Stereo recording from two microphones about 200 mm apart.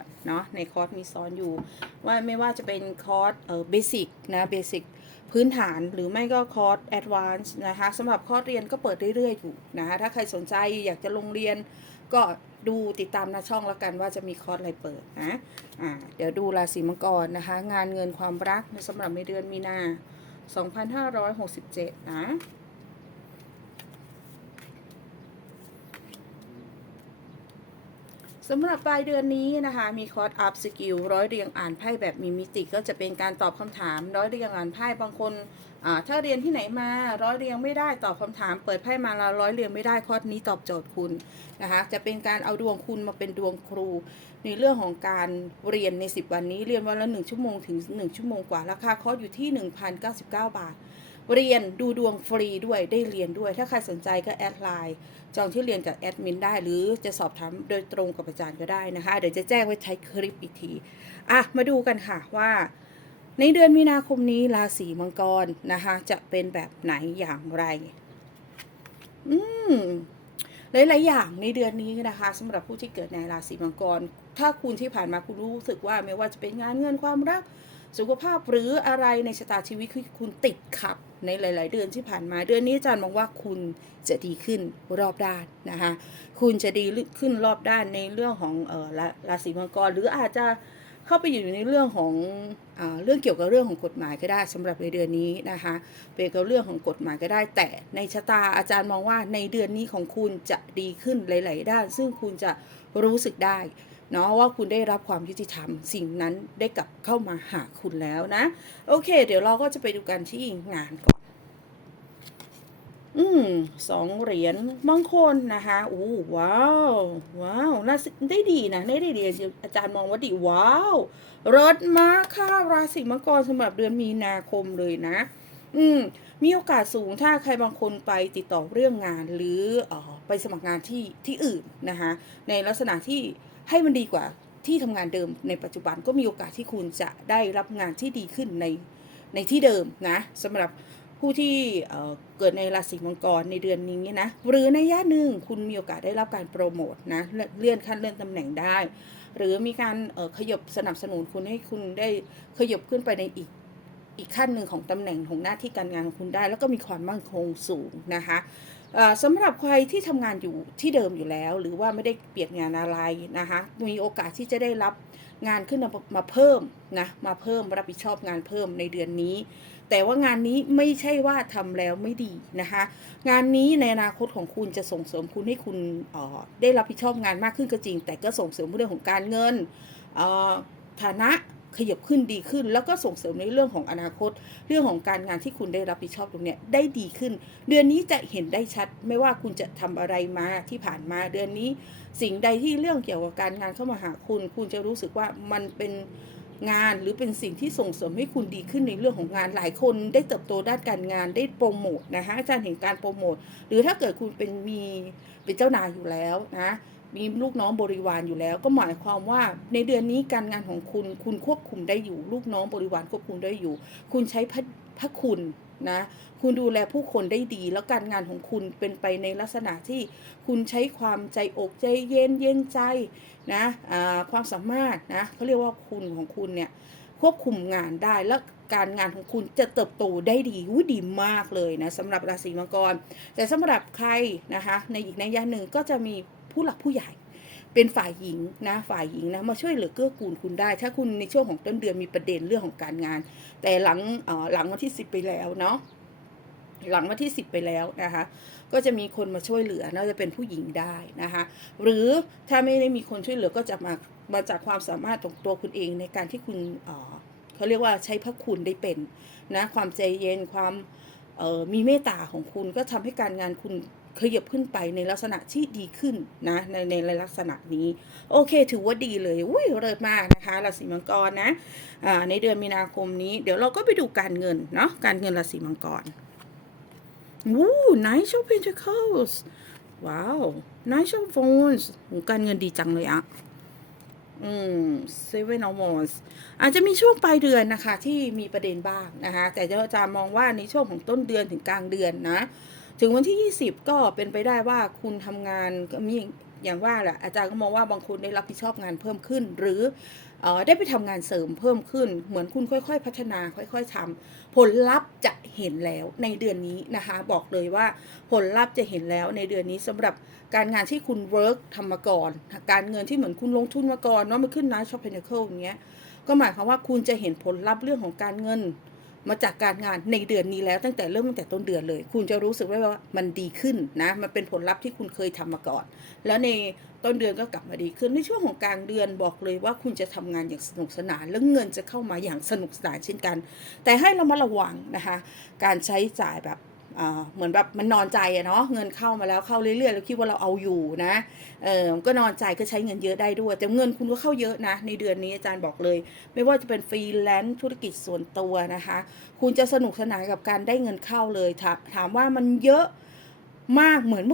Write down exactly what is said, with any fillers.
เนาะในคอร์สมีสอนอยู่ว่าไม่ว่าจะเป็นคอร์สเอ่อเบสิกนะเบสิกพื้นฐานหรือไม่ก็คอร์สแอดวานซ์นะคะสำหรับคอร์สเรียนก็เปิดเรื่อยๆอยู่นะคะถ้าใครสนใจอยากจะลงเรียนก็ดูติดตามหน้าช่องแล้วกันว่าจะมีคอร์สอะไรเปิดนะอ่าเดี๋ยวดูราศีมังกรนะคะงานเงินความรักสำหรับในเดือนมีนาสองพันห้าร้อยหกสิบเจ็ดนะสำหรับปลายเดือนนี้นะคะมีคอร์สอัพสกิลร้อยเรียงอ่านไพ่แบบมีมิติก็จะเป็นการตอบคำถามร้อยเรียงอ่านไพ่บางคนอ่าถ้าเรียนที่ไหนมาร้อยเรียงไม่ได้ตอบคำถามเปิดไพ่มาแล้วร้อยเรียงไม่ได้คอร์สนี้ตอบโจทย์คุณนะคะจะเป็นการเอาดวงคุณมาเป็นดวงครูในเรื่องของการเรียนในสิบวันนี้เรียนวันละหนึ่งชั่วโมงถึงหนึ่งชั่วโมงกว่าราคาคอร์สอยู่ที่ หนึ่งพันเก้าสิบเก้า บาทเรียนดูดวงฟรีด้วยได้เรียนด้วยถ้าใครสนใจก็แอดไลน์จองที่เรียนกับแอดมินได้หรือจะสอบถามโดยตรงกับอาจารย์ก็ได้นะคะเดี๋ยวจะแจ้งไว้ใช้คลิปอีกทีอ่ะมาดูกันค่ะว่าในเดือนมีนาคมนี้ราศีมังกรนะคะจะเป็นแบบไหนอย่างไรอืมหลายๆอย่างในเดือนนี้นะคะสำหรับผู้ที่เกิดในราศีมังกรถ้าคุณที่ผ่านมาคุณรู้สึกว่าไม่ว่าจะเป็นงานเงินความรักสุขภาพหรืออะไรในชะตาชีวิตที่คุณติดขัดในหลายๆเดือนที่ผ่านมาเดือนนี้อาจารย์มองว่าคุณจะดีขึ้นรอบด้านนะคะคุณจะดีขึ้นรอบด้านในเรื่องของเอ่อราศีมังกรหรืออาจจะเข้าไปอยู่ในเรื่องของอ่าเรื่องเกี่ยวกับเรื่องของกฎหมายก็ได้สำหรับในเดือนนี้นะคะเป็นกับเรื่องของกฎหมายก็ได้แต่ในชะตาอาจารย์มองว่าในเดือนนี้ของคุณจะดีขึ้นหลายๆด้านซึ่งคุณจะรู้สึกได้เนาะว่าคุณได้รับความยุติธรรมสิ่งนั้นได้กลับเข้ามาหาคุณแล้วนะโอเคเดี๋ยวเราก็จะไปดูกันที่งานก่อนอืมสองเหรียญบางคนนะคะอู้ว้าวว้าวน่าได้ดีนะได้ดีอาจารย์มองว่าดีว้าวรถมาค่ะราศีมังกรสำหรับเดือนมีนาคมเลยนะอืมมีโอกาสสูงถ้าใครบางคนไปติดต่อเรื่องงานหรือเอ่อไปสมัครงานที่ที่อื่นนะคะในลักษณะที่ให้มันดีกว่าที่ทำงานเดิมในปัจจุบันก็มีโอกาสที่คุณจะได้รับงานที่ดีขึ้นในในที่เดิมนะสำหรับผู้ที่เอ่อเกิดในราศีมังกรในเดือนนี้นะหรือในย่าหนึ่งคุณมีโอกาสได้รับการโปรโมทนะเลื่อนขั้นเลื่อนตำแหน่งได้หรือมีการเอ่อขยับสนับสนุนคุณให้คุณได้ขยับขึ้นไปในอีกอีกขั้นหนึ่งของตำแหน่งของหน้าที่การงานของคุณได้แล้วก็มีความมั่นคงสูงนะคะสำหรับใครที่ทำงานอยู่ที่เดิมอยู่แล้วหรือว่าไม่ได้เปลี่ยนงานอะไรนะคะมีโอกาสที่จะได้รับงานขึ้นมาเพิ่มนะมาเพิ่มรับผิดชอบงานเพิ่มในเดือนนี้แต่ว่างานนี้ไม่ใช่ว่าทำแล้วไม่ดีนะคะงานนี้ในอนาคตของคุณจะส่งเสริมคุณให้คุณเอ่อได้รับผิดชอบงานมากขึ้นก็จริงแต่ก็ส่งเสริมเรื่องของการเงิน ฐานะขยับขึ้นดีขึ้นแล้วก็ส่งเสริมในเรื่องของอนาคตเรื่องของการงานที่คุณได้รับผิดชอบตรงนี้ได้ดีขึ้นเดือนนี้จะเห็นได้ชัดไม่ว่าคุณจะทำอะไรมาที่ผ่านมาเดือนนี้สิ่งใดที่เรื่องเกี่ยวกับการงานเข้ามาหาคุณคุณจะรู้สึกว่ามันเป็นงานหรือเป็นสิ่งที่ส่งเสริมให้คุณดีขึ้นในเรื่องของงานหลายคนได้เติบโตด้านการงานได้โปรโมทนะคะอาจารย์เห็นการโปรโมทหรือถ้าเกิดคุณเป็นมีเป็นเจ้านายอยู่แล้วนะมีลูกน้องบริวารอยู่แล้วก็หมายความว่าในเดือนนี้การงานของคุณคุณควบคุมได้อยู่ลูกน้องบริวารควบคุมได้อยู่คุณใช้พระพระคุณนะคุณดูแลผู้คนได้ดีแล้วการงานของคุณเป็นไปในลักษณะที่คุณใช้ความใจอกใจเย็นเย็นใจนะความสามารถนะเขาเรียกว่าคุณของคุณเนี่ยควบคุมงานได้แล้วการงานของคุณจะเติบโตได้ดีดีมากเลยนะสำหรับราศีมังกรแต่สำหรับใครนะคะในอีกนัยยะหนึ่งก็จะมีผู้หลักผู้ใหญ่เป็นฝ่ายหญิงนะฝ่ายหญิงนะมาช่วยเหลือเกื้อกูลคุณได้ถ้าคุณในช่วงของต้นเดือนมีประเด็นเรื่องของการงานแต่หลังเอ่อหลังวันที่สิบไปแล้วเนาะหลังวันที่สิบไปแล้วนะคะก็จะมีคนมาช่วยเหลือน่าจะเป็นผู้หญิงได้นะคะหรือถ้าไม่ได้มีคนช่วยเหลือก็จะมามาจากความสามารถของตัวคุณเองในการที่คุณเอ่อเขาเรียกว่าใช้พระคุณได้เป็นนะความใจเย็นความเอ่อมีเมตตาของคุณก็ทำให้การงานคุณขยับขึ้นไปในลักษณะที่ดีขึ้นนะในในลักษณะนี้โอเคถือว่าดีเลยอุ้ยเลิศมากนะคะราศีมังกรนะอ่าในเดือนมีนาคมนี้เดี๋ยวเราก็ไปดูการเงินเนาะการเงินราศีมังกรวู้ Nine of Pentacles ว้าว Nine of Wands การเงินดีจังเลยอะอืม Seven of Wands อาจจะมีช่วงปลายเดือนนะคะที่มีประเด็นบ้างนะคะแต่จะจะมองว่าในช่วงของต้นเดือนถึงกลางเดือนนะถึงวันที่ยี่สิบก็เป็นไปได้ว่าคุณทำงานก็มีอย่างว่าแหละอาจารย์ก็มองว่าบางคนได้รับผิดชอบงานเพิ่มขึ้นหรือเอ่อได้ไปทำงานเสริมเพิ่มขึ้นเหมือนคุณค่อยๆพัฒนาค่อยๆทำผลลัพธ์จะเห็นแล้วในเดือนนี้นะคะบอกเลยว่าผลลัพธ์จะเห็นแล้วในเดือนนี้สำหรับการงานที่คุณเวิร์กทำมาก่อนการเงินที่เหมือนคุณลงทุนมาก่อนเนาะมาขึ้นNine of Pentaclesอย่างเงี้ยก็หมายความว่าคุณจะเห็นผลลัพธ์เรื่องของการเงินมาจากการงานในเดือนนี้แล้วตั้งแต่เริ่มตั้งแต่ต้นเดือนเลยคุณจะรู้สึกได้ว่ามันดีขึ้นนะมันเป็นผลลัพธ์ที่คุณเคยทำมาก่อนแล้วในต้นเดือนก็กลับมาดีขึ้นในช่วงของกลางเดือนบอกเลยว่าคุณจะทำงานอย่างสนุกสนานแล้วเงินจะเข้ามาอย่างสนุกสนานเช่นกันแต่ให้เรามาระวังนะคะการใช้จ่ายแบบเหมือนแบบมันนอนใจอะเนาะเงินเข้ามาแล้วเข้าเรื่อยๆแล้วคิดว่าเราเอาอยู่นะเออก็นอนใจก็ใช้เงินเยอะได้ด้วยแต่เงินคุณก็เข้าเยอะนะในเดือนนี้อาจารย์บอกเลยไม่ว่าจะเป็นฟรีแลนซ์ธุรกิจส่วนตัวนะคะคุณจะสนุกสนานกับการได้เงินเข้าเลยถามถามว่ามันเยอะมากเหมือน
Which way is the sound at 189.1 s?
45° left (ahead or behind).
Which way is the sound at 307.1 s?
55° left (ahead or behind).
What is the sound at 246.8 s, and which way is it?
Speech, 45° left (ahead or behind).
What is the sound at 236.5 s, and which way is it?
Speech, 45° left (ahead or behind).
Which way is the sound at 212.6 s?
50° left (ahead or behind).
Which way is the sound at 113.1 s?
60° left (ahead or behind).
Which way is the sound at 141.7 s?
50° left (ahead or behind).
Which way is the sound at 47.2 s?
45° left (ahead or behind).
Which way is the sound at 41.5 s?
45° left (ahead or behind).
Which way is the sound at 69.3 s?
60° left (ahead or behind).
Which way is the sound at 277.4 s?
60° left (ahead or behind).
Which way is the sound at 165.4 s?
45° left (ahead or behind).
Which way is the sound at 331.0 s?
50° left (ahead or behind).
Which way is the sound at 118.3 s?
65° left (ahead or behind).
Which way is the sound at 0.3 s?
55° left (ahead or behind).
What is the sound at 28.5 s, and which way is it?
A woman's voice, 60° left (ahead or behind).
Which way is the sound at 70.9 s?
50° left (ahead or behind).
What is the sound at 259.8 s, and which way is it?
A woman's voice, 45° left (ahead or behind).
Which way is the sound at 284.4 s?
60° left (ahead or behind).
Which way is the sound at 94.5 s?
50° left (ahead or behind).